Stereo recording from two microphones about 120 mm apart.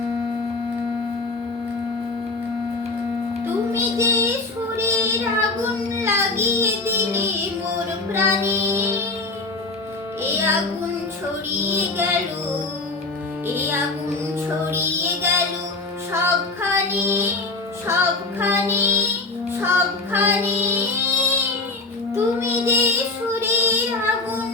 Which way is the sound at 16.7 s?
20° right (ahead or behind).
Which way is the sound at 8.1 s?
20° right (ahead or behind).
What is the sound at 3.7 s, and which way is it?
Music, 25° right (ahead or behind).